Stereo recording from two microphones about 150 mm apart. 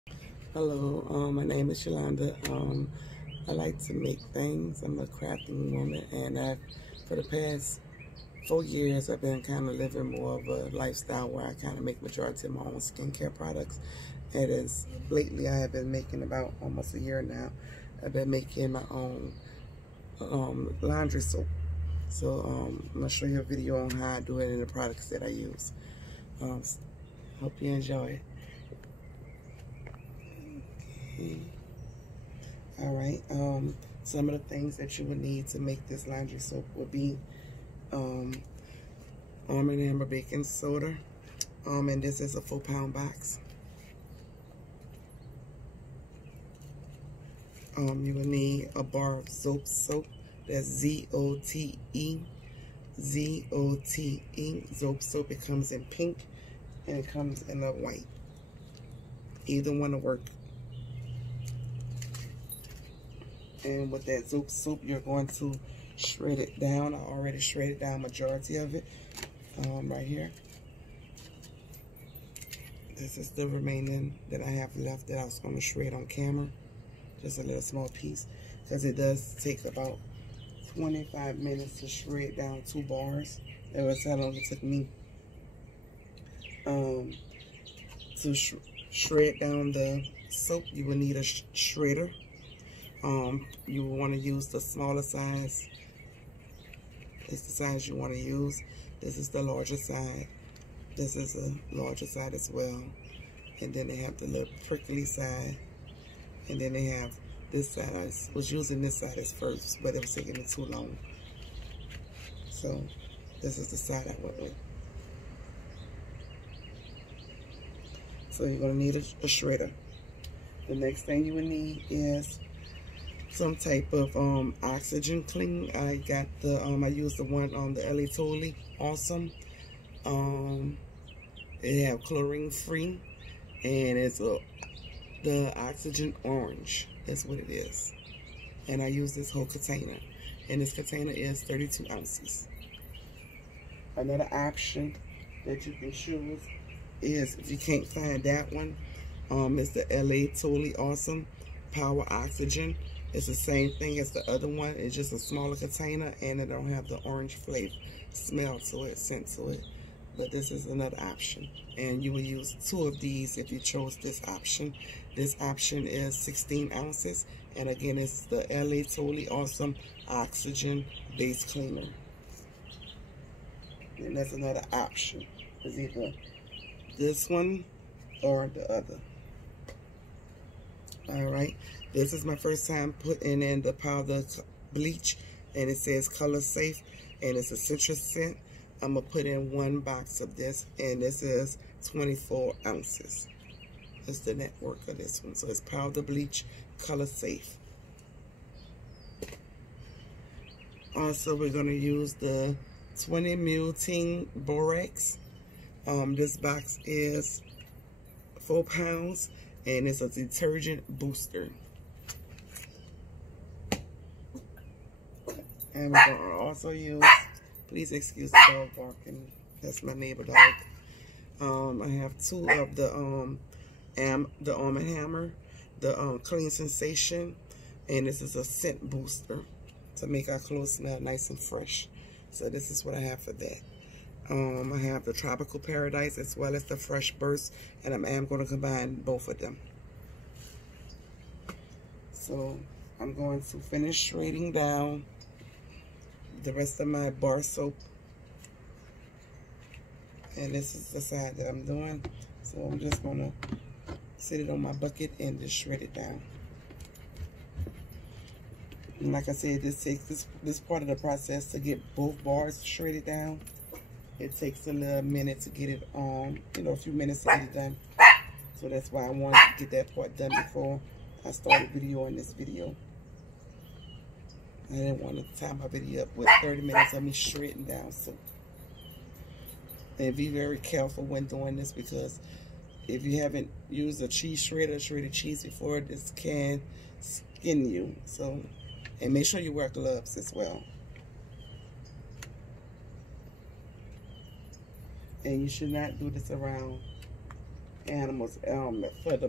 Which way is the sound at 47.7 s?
55° left (ahead or behind).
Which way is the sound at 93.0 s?
50° left (ahead or behind).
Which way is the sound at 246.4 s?
55° left (ahead or behind).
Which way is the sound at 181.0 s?
60° left (ahead or behind).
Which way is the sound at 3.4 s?
35° left (ahead or behind).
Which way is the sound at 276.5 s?
50° left (ahead or behind).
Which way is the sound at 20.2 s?
35° left (ahead or behind).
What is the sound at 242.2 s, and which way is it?
Speech, 50° left (ahead or behind).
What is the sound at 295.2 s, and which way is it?
Speech, 50° left (ahead or behind).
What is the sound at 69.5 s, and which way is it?
Speech, 55° left (ahead or behind).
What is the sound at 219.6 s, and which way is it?
Speech, 55° left (ahead or behind).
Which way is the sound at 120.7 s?
45° left (ahead or behind).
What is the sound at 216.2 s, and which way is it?
Speech, 55° left (ahead or behind).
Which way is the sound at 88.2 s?
45° left (ahead or behind).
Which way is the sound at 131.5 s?
60° left (ahead or behind).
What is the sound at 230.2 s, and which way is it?
Speech, 50° left (ahead or behind).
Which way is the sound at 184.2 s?
50° left (ahead or behind).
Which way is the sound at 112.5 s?
55° left (ahead or behind).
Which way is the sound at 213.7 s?
10° left (ahead or behind).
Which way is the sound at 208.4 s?
50° left (ahead or behind).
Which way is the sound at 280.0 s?
55° left (ahead or behind).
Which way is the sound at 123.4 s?
55° left (ahead or behind).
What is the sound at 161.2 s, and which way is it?
Speech, 60° left (ahead or behind).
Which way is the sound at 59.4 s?
55° left (ahead or behind).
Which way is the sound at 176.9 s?
50° left (ahead or behind).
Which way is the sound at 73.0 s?
55° left (ahead or behind).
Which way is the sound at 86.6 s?
45° left (ahead or behind).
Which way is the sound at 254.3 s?
50° left (ahead or behind).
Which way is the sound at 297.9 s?
50° left (ahead or behind).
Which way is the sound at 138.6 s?
60° left (ahead or behind).